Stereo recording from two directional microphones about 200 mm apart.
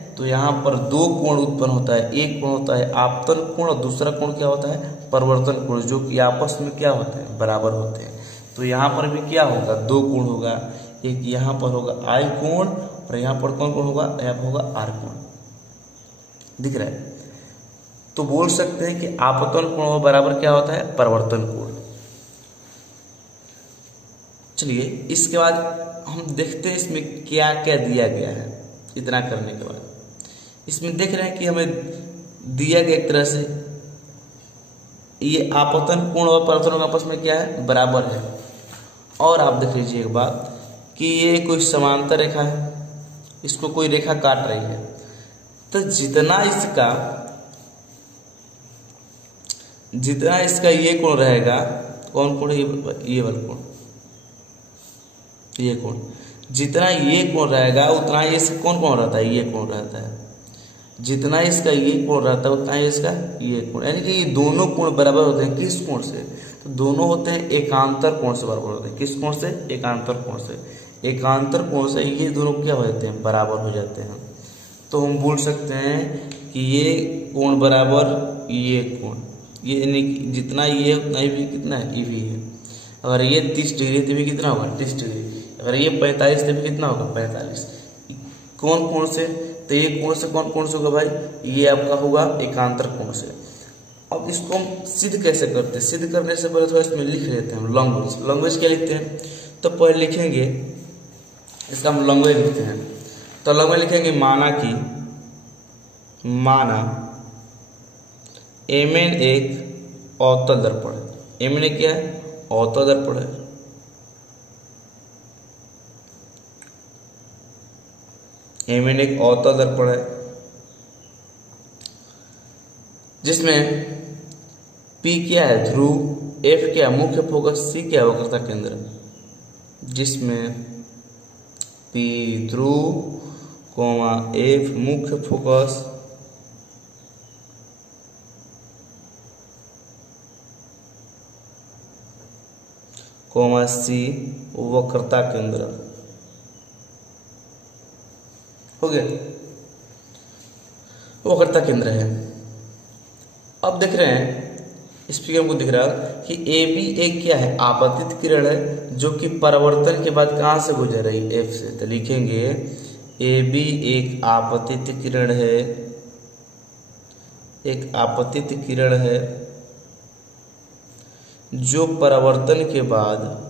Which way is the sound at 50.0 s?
30° right (ahead or behind).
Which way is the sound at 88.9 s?
10° right (ahead or behind).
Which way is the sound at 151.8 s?
25° right (ahead or behind).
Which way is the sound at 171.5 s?
30° right (ahead or behind).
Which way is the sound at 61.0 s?
25° right (ahead or behind).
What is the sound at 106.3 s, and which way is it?
A man's voice, 30° right (ahead or behind).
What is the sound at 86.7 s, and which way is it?
A man's voice, 20° right (ahead or behind).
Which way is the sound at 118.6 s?
30° right (ahead or behind).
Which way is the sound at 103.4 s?
20° right (ahead or behind).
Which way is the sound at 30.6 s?
25° right (ahead or behind).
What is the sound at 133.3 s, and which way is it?
Mantra, 30° right (ahead or behind).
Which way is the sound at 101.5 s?
25° right (ahead or behind).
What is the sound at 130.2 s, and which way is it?
A man's voice, 25° right (ahead or behind).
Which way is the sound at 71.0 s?
20° right (ahead or behind).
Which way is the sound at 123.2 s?
20° right (ahead or behind).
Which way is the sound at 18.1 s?
15° right (ahead or behind).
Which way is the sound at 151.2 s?
25° right (ahead or behind).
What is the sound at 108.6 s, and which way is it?
A man's voice, 30° right (ahead or behind).